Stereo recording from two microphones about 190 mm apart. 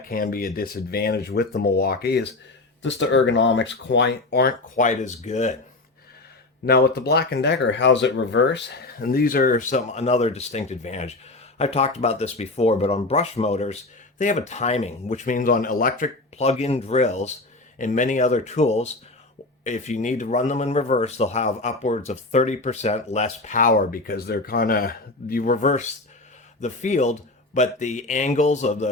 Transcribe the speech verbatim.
can be a disadvantage with the Milwaukee, is just the ergonomics quite aren't quite as good. Now with the Black and Decker, how's it reverse? And these are some another distinct advantage. I've talked about this before, but on brush motors, they have a timing, which means on electric plug-in drills and many other tools, if you need to run them in reverse, they'll have upwards of thirty percent less power because they're kind of, you reverse the field, but the angles of the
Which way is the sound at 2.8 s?
70° left (ahead or behind).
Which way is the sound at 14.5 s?
35° left (ahead or behind).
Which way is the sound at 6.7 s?
55° left (ahead or behind).